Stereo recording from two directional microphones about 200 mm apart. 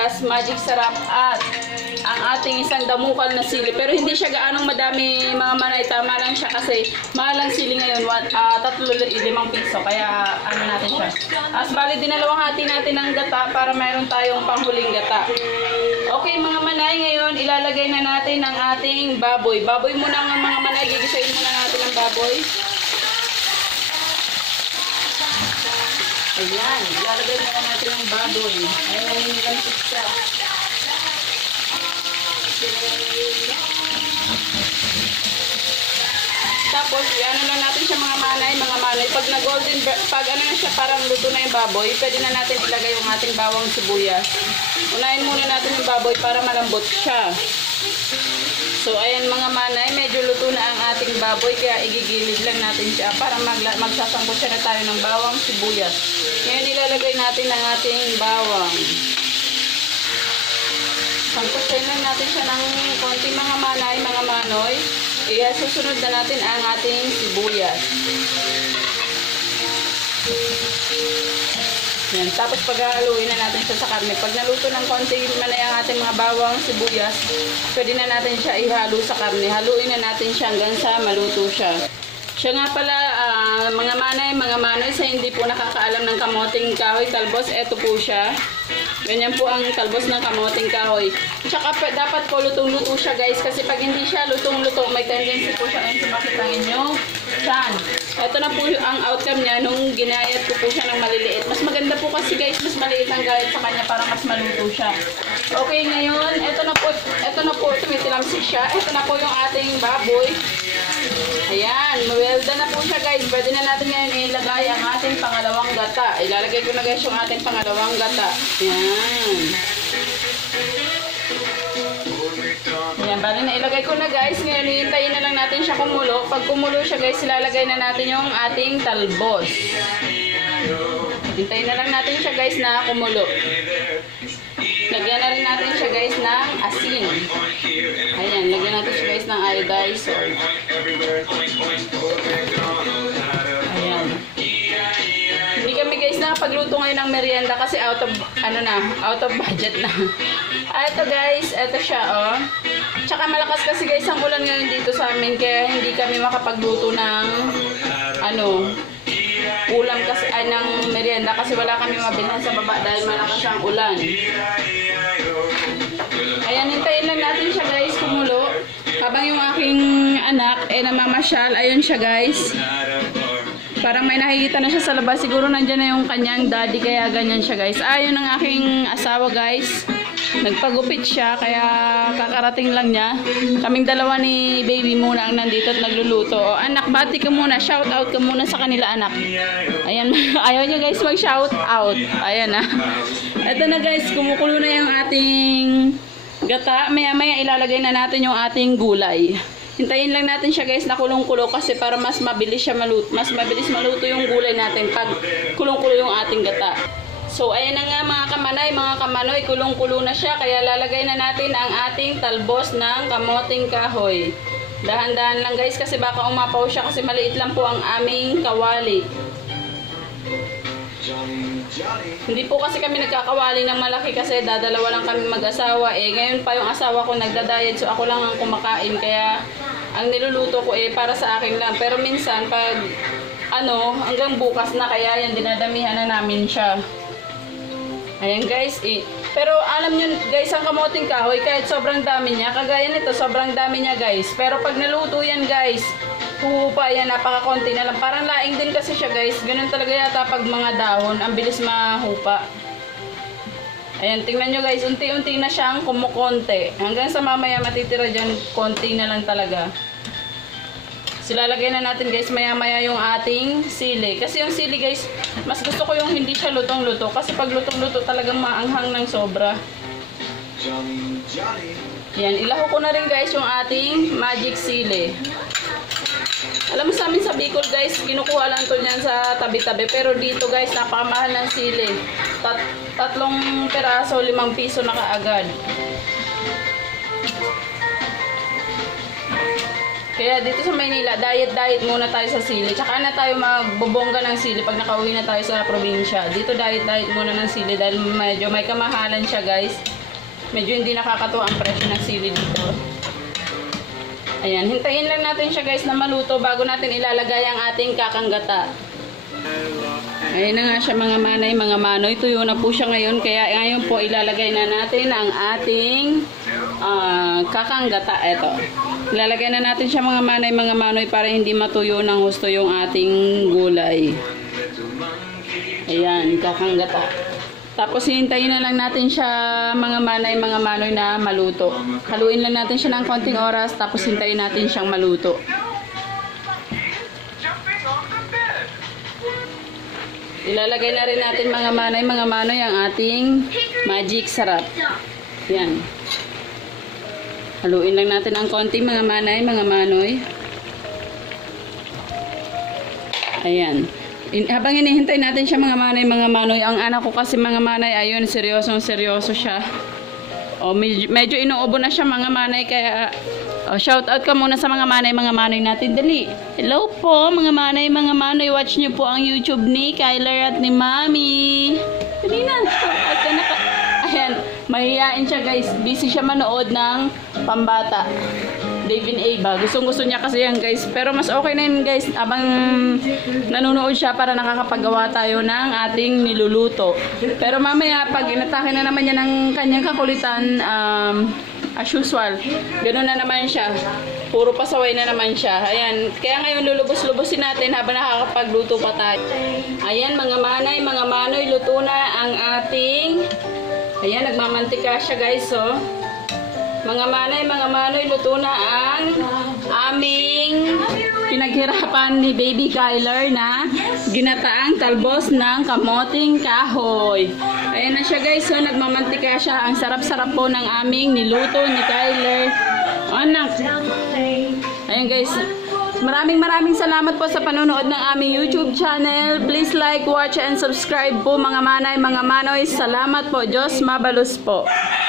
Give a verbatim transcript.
Magic sarap at ang ating isang damukal na sili. Pero hindi siya gaanong madami mga manay. Tama lang siya kasi mahal ang sili ngayon. Uh, tatlo limang piso. Kaya ano natin siya. As bali dinalawang hati natin ng gata para mayroon tayong panghuling gata. Okay mga manay, ngayon ilalagay na natin ang ating baboy. Baboy muna ng mga manay. Gigisayin muna natin ang baboy. Ayan, ilalagay muna natin ang baboy. Ayan, naninilang pizza. Tapos, i-ano na natin siya mga manay, mga manay. Pag na golden, pag ano na siya, parang luto na yung baboy, pwede na natin ilagay yung ating bawang sibuyas. Unahin muna natin yung baboy para malambot siya. So, ayan mga manay, medyo luto na ang ating baboy, kaya igigilid lang natin siya para magla magsasangkot siya na tayo ng bawang sibuyas. Ngayon, ilalagay natin ang ating bawang. Sangkutin lang natin siya ng konti mga manay, mga manoy. Kaya susunod na natin ang ating sibuyas. Yan. Tapos pag-haluin na natin siya sa karne. Pag naluto ng konti manay ang ating mga bawang sibuyas, pwede na natin siya ihalo sa karne. Haluin na natin siya hanggang sa maluto siya. Siya nga pala, uh, mga manay, mga manoy, sa hindi po nakakaalam ng kamoting kahoy talbos, eto po siya. Ganyan po ang talbos ng kamoting kahoy. Tsaka dapat po lutong-luto siya guys, kasi pag hindi siya lutong-luto, may tendency po siya na sumakit ang inyong tiyan. Ito na po ang outcome niya nung ginayat ko po siya ng maliliit. Mas maganda po kasi guys, mas maliit ang gayat sa kanya para mas maluto siya. Okay, ngayon, ito na po, ito na po, tumitilamsik siya. Ito na po yung ating baboy. Ayan, well done na po siya guys. Pwede na natin ngayon ilagay ang ating pangalawang gata. Ilalagay ko na guys yung ating pangalawang gata. Ayan. Ayan, bali na ilagay ko na guys. Ngayon, hihintayin na lang natin siya kumulo. Pag kumulo siya guys, ilalagay na natin yung ating talbos. Hintayin na lang natin siya guys na kumulo. Lagyan na rin natin siya guys ng asin. Ayan, lagyan natin siya guys ng iodized salt. Ayan. Hindi kami guys nakapagluto ngayon ng merienda kasi out of, ano na, out of budget na. Ah, ito guys, ito siya oh. Tsaka malakas kasi guys ang ulan ngayon dito sa amin kaya hindi kami makapagluto ng, ano, ulam kasi, ay ng merienda kasi wala kami mabilhan sa baba dahil malakas ang ulan. Ayan, hintayin lang natin siya guys kumulo. Habang yung aking anak eh namamasyal, ayun siya guys. Parang may nakikita na siya sa labas. Siguro nandyan na yung kanyang daddy kaya ganyan siya guys. Ayun ang aking asawa guys. Nagpagupit siya kaya kakarating lang niya. Kaming dalawa ni baby muna ang nandito at nagluluto. O, anak, bati ka muna. Shout out ka muna sa kanila anak. Ayan, ayaw niya guys mag shout out. Ayan na. Ito na guys, kumukulo na yung ating gata. Maya maya ilalagay na natin yung ating gulay. Hintayin lang natin siya guys na kulong-kulo kasi para mas mabilis siya maluto. Mas mabilis maluto yung gulay natin pag kulong-kulo yung ating gata. So, ayan na nga mga kamanay, mga kamanoy, kulong-kulo na siya. Kaya lalagay na natin ang ating talbos ng kamoting kahoy. Dahan-dahan lang guys kasi baka umapaw siya kasi maliit lang po ang aming kawali. Hindi po kasi kami nagkakawali ng malaki kasi dadalawa lang kami mag-asawa. Eh, ngayon pa yung asawa ko nagda-diet so ako lang ang kumakain. Kaya ang niluluto ko eh para sa akin lang. Pero minsan pag ano, hanggang bukas na kaya yan dinadamihan na namin siya. Ayan guys, eh. Pero alam nyo guys, ang kamuting kahoy, kahit sobrang dami niya, kagaya nito, sobrang dami niya guys. Pero pag naluto yan guys, huhupa yan, napaka-konti na lang. Parang laing din kasi siya guys. Ganun talaga yata pag mga dahon, ang bilis mahupa. Ayan, tingnan nyo guys, unti-unti na siyang kumukonti. Hanggang sa mamaya matitira dyan, konti na lang talaga. So, lalagay na natin guys maya-maya yung ating sili. Kasi yung sili guys, mas gusto ko yung hindi siya lutong-luto. Kasi pag lutong-luto talagang maanghang ng sobra. Yan, ilaho ko na rin guys yung ating magic sili. Alam mo sa amin sa Bicol guys, kinukuha lang to niyan sa tabi-tabi. Pero dito guys, napakamahal ng sili. Tat tatlong peraso, limang piso na kaagad. Kaya dito sa Maynila, diet-diet muna tayo sa sili. Tsaka na tayo magbobongga ng sili pag nakauwi na tayo sa probinsya. Dito diet-diet muna ng sili dahil medyo may kamahalan siya guys. Medyo hindi nakakatuwa ang presyo ng sili dito. Ayan, hintayin lang natin siya guys na maluto bago natin ilalagay ang ating kakanggata. Ayan na nga siya mga manay, mga manoy. Tuyo na po siya ngayon. Kaya ngayon po ilalagay na natin ang ating uh, kakanggata. Ito. Ilalagay na natin siya mga manay, mga manoy para hindi matuyo ng husto yung ating gulay. Ayan, kakanggata. Tapos hintayin na lang natin siya mga manay, mga manoy na maluto. Haluin lang natin siya ng konting oras tapos hintayin natin siyang maluto. Ilalagay na rin natin mga manay, mga manoy ang ating magic sarap. Yan. Haluin lang natin ang konti mga manay, mga manoy. Ayan. In, habang hinihintay natin siya mga manay, mga manoy, ang anak ko kasi mga manay, ayun, seryosong seryoso siya. O, medyo, medyo inuubo na siya mga manay, kaya o, shout out ka muna sa mga manay, mga manoy natin. Dali. Hello po mga manay, mga manoy. Watch niyo po ang YouTube ni Kyler at ni Mami. Dali na. Shout out ka na ka. Ayan. Mahihain siya guys. Busy siya manood ng pambata. David Ava. Gustong gusto niya kasi yan guys. Pero mas okay na yun guys. Abang nanonood siya para nakakapagawa tayo ng ating niluluto. Pero mamaya pag inatake na naman niya ng kanyang kakulitan, um, as usual, ganoon na naman siya. Puro pasaway na naman siya. Ayan. Kaya ngayon lulubos-lubosin natin habang nakakapagluto pa tayo. Ayan mga manay, mga manoy, luto na ang ating... Ayan, nagmamantika siya guys, oh. Mga manay, mga manoy, luto na ang aming pinaghirapan ni Baby Kyler na ginataang talbos ng kamoting kahoy. Ayan na siya guys, so nagmamantika siya. Ang sarap-sarap po ng aming niluto ni Kyler. Anak. Ayan guys. Maraming maraming salamat po sa panonood ng aming YouTube channel. Please like, watch, and subscribe po mga manay, mga manoy. Salamat po. Diyos mabalus po.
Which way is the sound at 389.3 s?
15° right (ahead or behind).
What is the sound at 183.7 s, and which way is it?
Speech, centre (ahead or behind).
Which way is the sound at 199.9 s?
35° right (ahead or behind).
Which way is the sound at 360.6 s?
35° left (ahead or behind).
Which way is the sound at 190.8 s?
20° left (ahead or behind).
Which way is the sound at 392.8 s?
20° right (ahead or behind).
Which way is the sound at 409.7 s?
30° right (ahead or behind).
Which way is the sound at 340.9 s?
35° right (ahead or behind).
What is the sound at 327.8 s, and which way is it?
A woman's voice, 30° right (ahead or behind).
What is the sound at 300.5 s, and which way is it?
Speech, 15° right (ahead or behind).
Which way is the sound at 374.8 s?
10° left (ahead or behind).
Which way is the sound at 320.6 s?
35° right (ahead or behind).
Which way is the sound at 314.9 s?
20° right (ahead or behind).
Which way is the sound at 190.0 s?
40° left (ahead or behind).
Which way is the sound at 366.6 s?
35° left (ahead or behind).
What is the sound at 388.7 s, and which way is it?
A man's voice, 10° right (ahead or behind).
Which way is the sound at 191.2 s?
10° left (ahead or behind).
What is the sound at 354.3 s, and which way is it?
A woman's voice, 45° right (ahead or behind).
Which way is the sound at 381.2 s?
5° right (ahead or behind).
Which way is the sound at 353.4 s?
35° right (ahead or behind).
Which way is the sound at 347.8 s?
10° right (ahead or behind).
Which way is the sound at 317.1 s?
15° right (ahead or behind).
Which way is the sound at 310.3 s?
50° right (ahead or behind).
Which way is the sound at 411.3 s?
20° right (ahead or behind).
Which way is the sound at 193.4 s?
35° right (ahead or behind).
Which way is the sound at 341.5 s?
15° right (ahead or behind).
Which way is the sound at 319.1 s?
35° right (ahead or behind).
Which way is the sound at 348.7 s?
50° right (ahead or behind).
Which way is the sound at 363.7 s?
55° left (ahead or behind).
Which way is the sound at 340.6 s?
20° right (ahead or behind).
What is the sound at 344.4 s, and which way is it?
Speech, 15° right (ahead or behind).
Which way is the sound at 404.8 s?
20° right (ahead or behind).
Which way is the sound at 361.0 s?
55° left (ahead or behind).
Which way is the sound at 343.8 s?
30° right (ahead or behind).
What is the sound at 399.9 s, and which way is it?
A woman's voice, 30° right (ahead or behind).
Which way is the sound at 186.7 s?
40° left (ahead or behind).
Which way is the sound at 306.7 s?
15° right (ahead or behind).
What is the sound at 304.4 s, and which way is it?
Speech, 15° right (ahead or behind).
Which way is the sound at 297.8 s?
15° right (ahead or behind).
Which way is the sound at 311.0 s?
35° right (ahead or behind).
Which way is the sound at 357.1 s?
35° left (ahead or behind).